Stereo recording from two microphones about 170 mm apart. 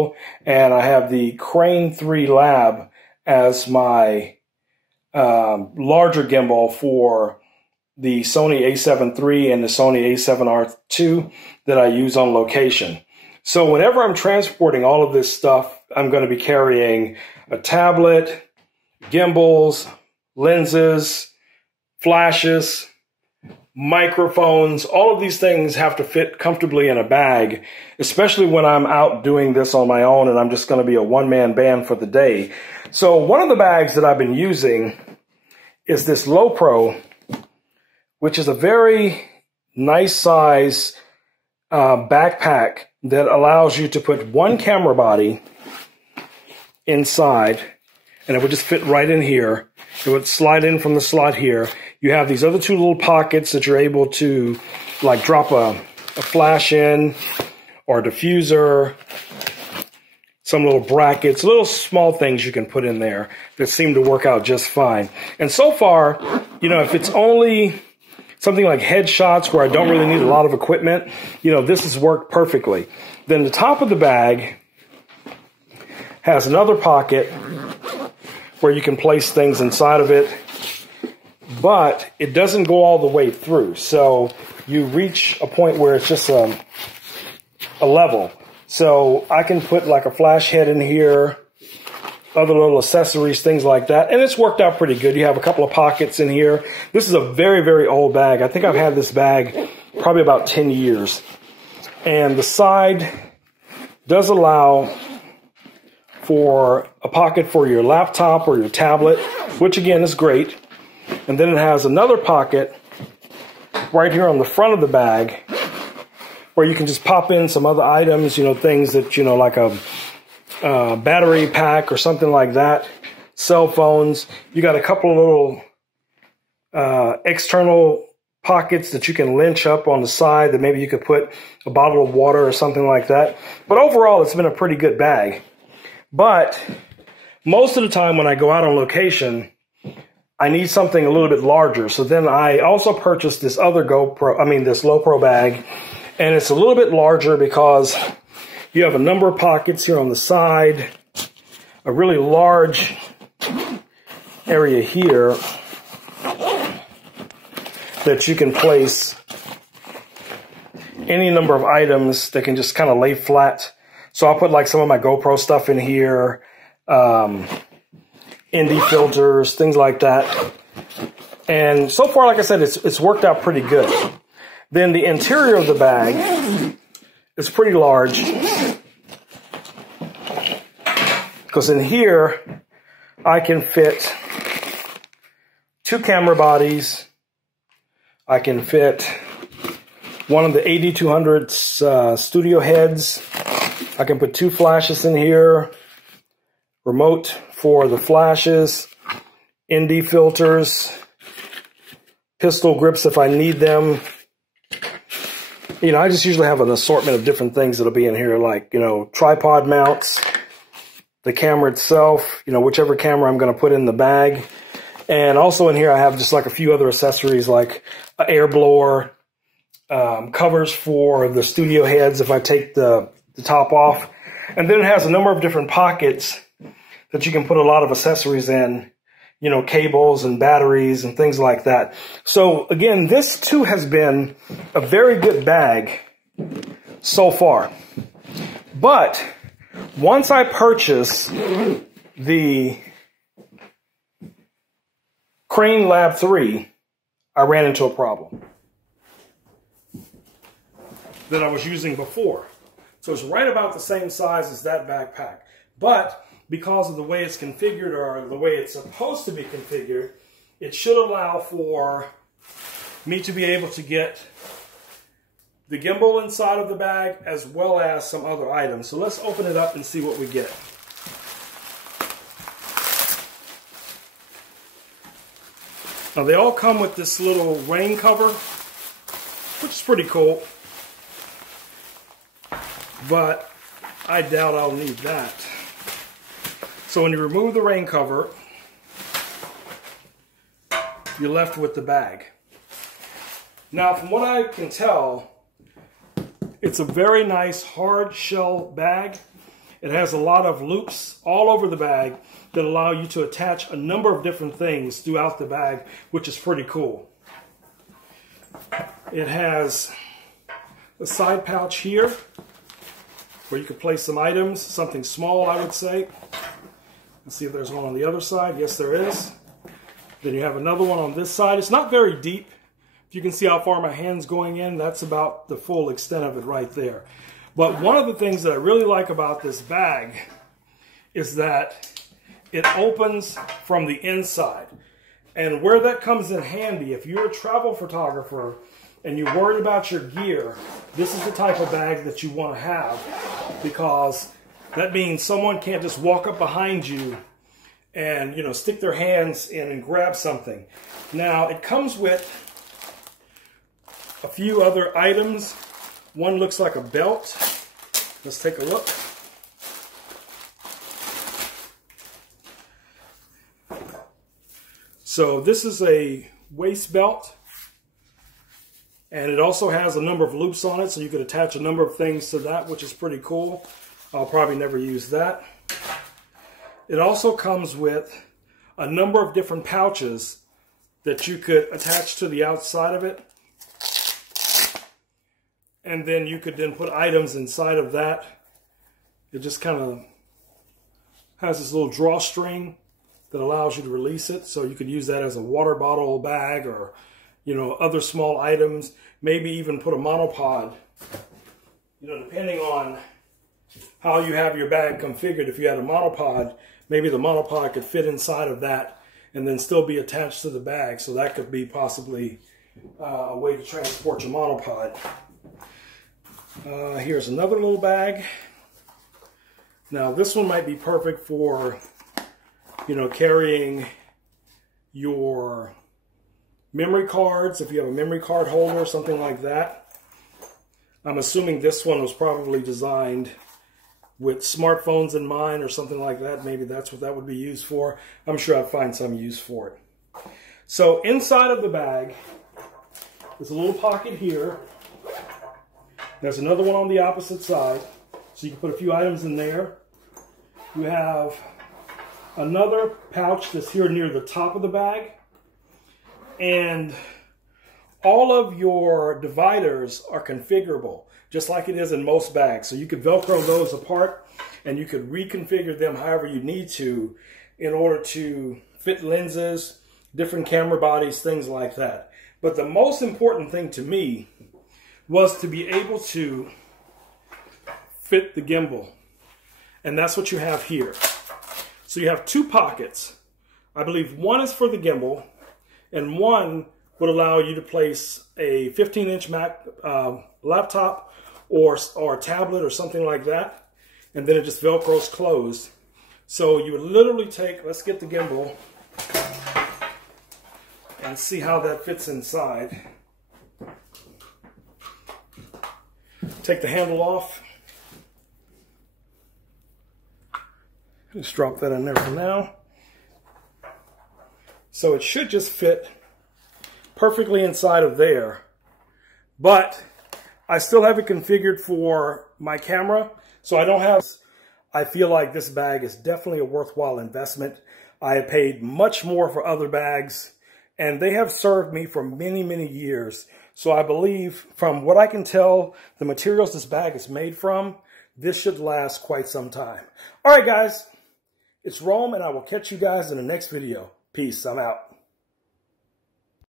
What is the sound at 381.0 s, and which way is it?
Speech, 55° right (ahead or behind).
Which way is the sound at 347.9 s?
50° right (ahead or behind).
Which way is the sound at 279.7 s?
60° right (ahead or behind).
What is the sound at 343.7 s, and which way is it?
Speech, 55° right (ahead or behind).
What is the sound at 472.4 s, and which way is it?
Speech, 65° right (ahead or behind).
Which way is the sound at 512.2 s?
35° right (ahead or behind).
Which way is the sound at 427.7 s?
50° right (ahead or behind).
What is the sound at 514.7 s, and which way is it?
Speech, 50° right (ahead or behind).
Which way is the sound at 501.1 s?
65° right (ahead or behind).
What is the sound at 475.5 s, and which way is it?
Speech, 60° right (ahead or behind).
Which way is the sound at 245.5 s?
5° right (ahead or behind).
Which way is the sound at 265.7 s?
70° right (ahead or behind).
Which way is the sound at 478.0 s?
50° right (ahead or behind).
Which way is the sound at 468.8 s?
40° right (ahead or behind).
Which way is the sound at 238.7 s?
25° right (ahead or behind).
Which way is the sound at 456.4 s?
45° right (ahead or behind).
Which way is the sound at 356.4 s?
55° right (ahead or behind).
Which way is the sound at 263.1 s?
70° right (ahead or behind).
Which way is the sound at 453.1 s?
45° right (ahead or behind).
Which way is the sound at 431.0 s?
60° right (ahead or behind).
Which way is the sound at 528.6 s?
Centre (ahead or behind).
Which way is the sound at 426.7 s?
50° right (ahead or behind).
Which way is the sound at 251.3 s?
65° right (ahead or behind).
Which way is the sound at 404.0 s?
55° right (ahead or behind).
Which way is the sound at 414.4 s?
65° right (ahead or behind).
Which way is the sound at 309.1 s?
45° right (ahead or behind).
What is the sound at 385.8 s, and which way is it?
Speech, 50° right (ahead or behind).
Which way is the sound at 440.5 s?
65° right (ahead or behind).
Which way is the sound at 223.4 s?
10° right (ahead or behind).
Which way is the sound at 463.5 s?
50° right (ahead or behind).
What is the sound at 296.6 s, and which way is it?
Speech, 55° right (ahead or behind).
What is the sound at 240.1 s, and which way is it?
Speech, 15° right (ahead or behind).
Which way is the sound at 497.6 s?
60° right (ahead or behind).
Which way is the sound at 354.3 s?
55° right (ahead or behind).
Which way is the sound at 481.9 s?
45° right (ahead or behind).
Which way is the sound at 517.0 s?
35° right (ahead or behind).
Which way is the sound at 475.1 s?
55° right (ahead or behind).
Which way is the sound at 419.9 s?
55° right (ahead or behind).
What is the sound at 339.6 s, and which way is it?
A man's voice, 55° right (ahead or behind).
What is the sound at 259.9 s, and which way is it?
Speech, 55° right (ahead or behind).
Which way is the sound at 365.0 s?
60° right (ahead or behind).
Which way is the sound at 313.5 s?
50° right (ahead or behind).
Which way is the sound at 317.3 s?
45° right (ahead or behind).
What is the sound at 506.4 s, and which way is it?
Speech, 50° right (ahead or behind).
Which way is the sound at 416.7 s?
55° right (ahead or behind).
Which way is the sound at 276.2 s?
60° right (ahead or behind).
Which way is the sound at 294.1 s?
60° right (ahead or behind).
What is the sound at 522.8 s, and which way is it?
Speech, 25° right (ahead or behind).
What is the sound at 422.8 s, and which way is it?
A man's voice, 50° right (ahead or behind).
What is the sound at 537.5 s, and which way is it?
Speech, centre (ahead or behind).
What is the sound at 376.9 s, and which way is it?
Speech, 60° right (ahead or behind).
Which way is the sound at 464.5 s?
65° right (ahead or behind).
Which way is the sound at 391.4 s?
45° right (ahead or behind).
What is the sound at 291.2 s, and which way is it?
Speech, 75° right (ahead or behind).